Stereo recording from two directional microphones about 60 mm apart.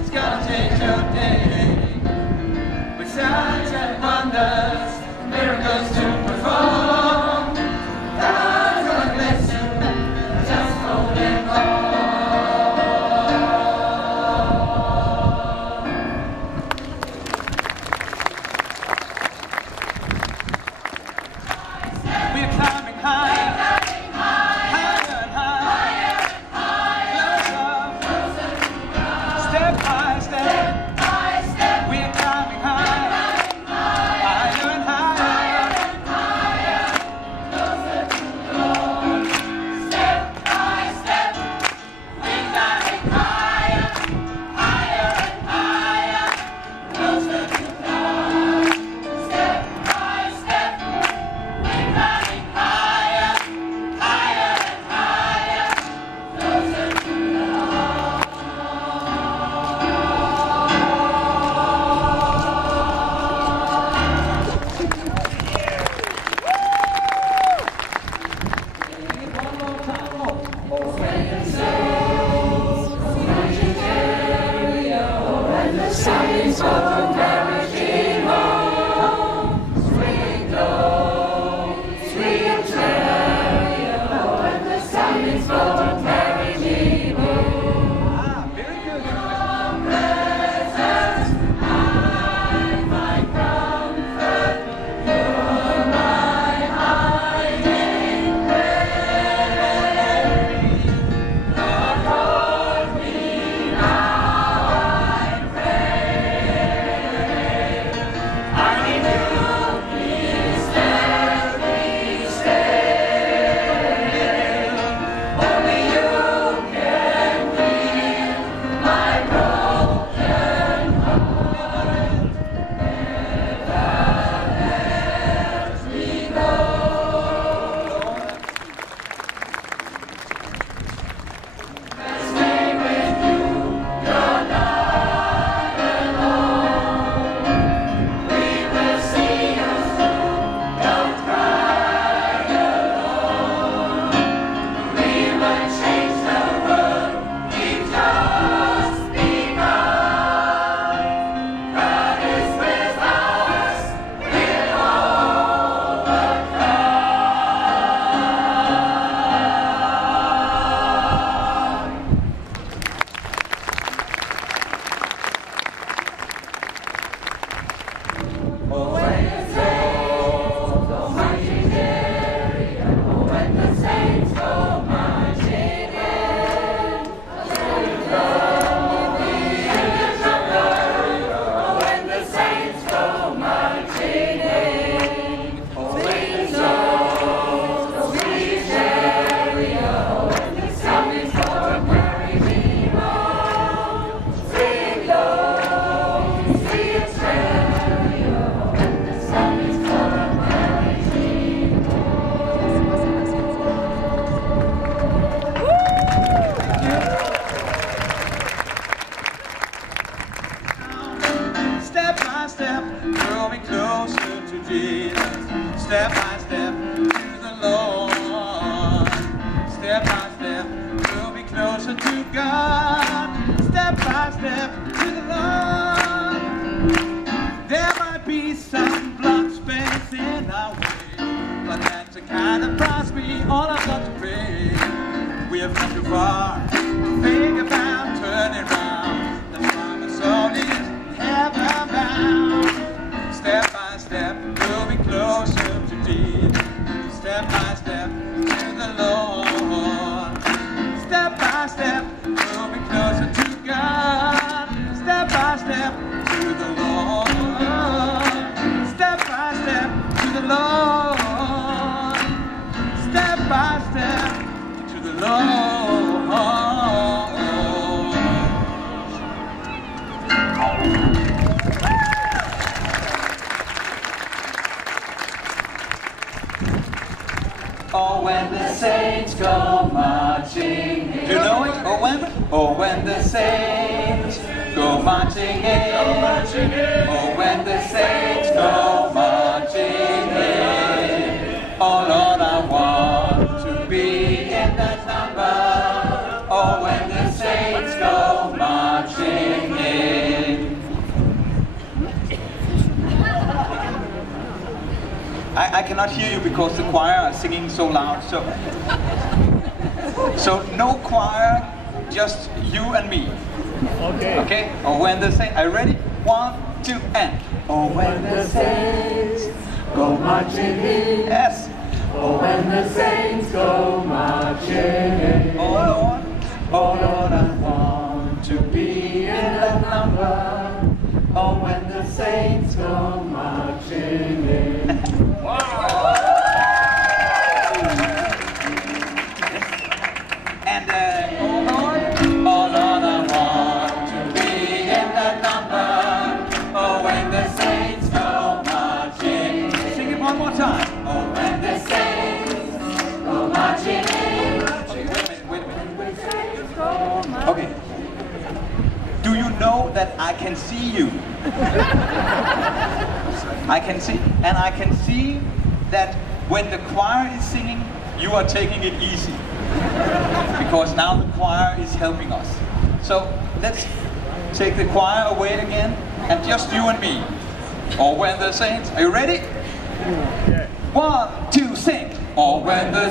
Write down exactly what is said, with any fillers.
It's gonna change your day with signs and wonders, miracles to perform. God's gonna bless you, just hold Him on. We're climbing high. Step by step, draw me closer to Jesus. Step by step, to the Lord. Step by step, draw me closer to God. Step by step, to the Lord. There might be some blank space in our way, but that's the kind of price we all have got to pay. We have come too far to think about turning round. That's why my soul is heaven bound. Step by step, moving closer to Jesus. Step by step, to the Lord. Step by step, moving closer to God. Step by step, to the Lord. Step by step, to the Lord. Step by step, to the Lord. Oh, when the saints go marching in. Do you know it? Oh, when? Oh, when the saints go marching in. Oh, when the saints go marching in. Oh, Lord, I want to be in that number. Oh, when the saints go marching in. I, I cannot hear you because the choir are singing so loud. So, so no choir, just you and me. Okay. Okay. Oh, when the saints. Are you ready? One, two, and. Oh, when the saints go marching in. Yes. Oh, when the saints go marching in. Oh, Lord. Oh, Lord, I want to be in that number. Oh, when the saints go marching in. Wow. And uh, oh Lord, oh Lord, I want to be in that number. Oh, when the saints go marching. Sing it one more time. Oh, when the saints go marching in. Okay, wait a minute, wait a minute. Okay. Do you know that I can see you? I can see, and I can see that when the choir is singing, you are taking it easy. Because now the choir is helping us. So let's take the choir away again, and just you and me. Or when the saints, are you ready? One, two, sing. Or when the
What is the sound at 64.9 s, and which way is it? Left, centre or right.
Run, left.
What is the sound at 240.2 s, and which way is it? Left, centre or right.
Music, centre.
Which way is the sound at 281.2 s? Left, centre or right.
Right.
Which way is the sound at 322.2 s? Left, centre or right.
Left.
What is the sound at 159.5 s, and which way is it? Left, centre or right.
Music, centre.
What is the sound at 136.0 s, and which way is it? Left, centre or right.
Choir, centre.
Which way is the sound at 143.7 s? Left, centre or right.
Centre.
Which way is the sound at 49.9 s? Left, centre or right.
Centre.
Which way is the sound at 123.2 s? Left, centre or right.
Centre.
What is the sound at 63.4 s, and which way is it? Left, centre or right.
Choir, right.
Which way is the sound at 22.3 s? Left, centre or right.
Right.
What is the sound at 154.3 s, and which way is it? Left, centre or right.
Choir, centre.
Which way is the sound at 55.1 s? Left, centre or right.
Centre.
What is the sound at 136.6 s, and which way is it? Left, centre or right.
Music, centre.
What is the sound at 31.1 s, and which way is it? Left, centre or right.
Choir, centre.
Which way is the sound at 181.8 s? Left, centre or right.
Right.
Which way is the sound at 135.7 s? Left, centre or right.
Centre.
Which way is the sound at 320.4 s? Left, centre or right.
Left.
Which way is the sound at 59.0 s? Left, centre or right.
Centre.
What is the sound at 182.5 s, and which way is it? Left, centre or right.
Choir, right.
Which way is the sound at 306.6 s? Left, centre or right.
Right.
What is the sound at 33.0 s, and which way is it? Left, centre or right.
Music, centre.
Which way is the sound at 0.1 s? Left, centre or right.
Centre.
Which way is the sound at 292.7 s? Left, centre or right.
Right.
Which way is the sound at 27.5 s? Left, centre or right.
Right.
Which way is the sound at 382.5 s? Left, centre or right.
Right.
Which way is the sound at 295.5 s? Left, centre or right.
Centre.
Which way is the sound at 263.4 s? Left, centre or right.
Centre.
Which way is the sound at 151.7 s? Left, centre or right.
Centre.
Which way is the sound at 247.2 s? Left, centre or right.
Centre.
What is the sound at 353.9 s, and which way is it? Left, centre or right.
Choir, centre.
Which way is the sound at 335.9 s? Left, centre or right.
Right.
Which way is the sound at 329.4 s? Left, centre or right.
Left.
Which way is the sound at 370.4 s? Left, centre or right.
Right.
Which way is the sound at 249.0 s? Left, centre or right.
Centre.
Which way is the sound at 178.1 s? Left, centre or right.
Right.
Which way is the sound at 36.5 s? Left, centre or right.
Centre.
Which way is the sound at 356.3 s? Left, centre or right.
Centre.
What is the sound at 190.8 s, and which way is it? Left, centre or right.
Choir, right.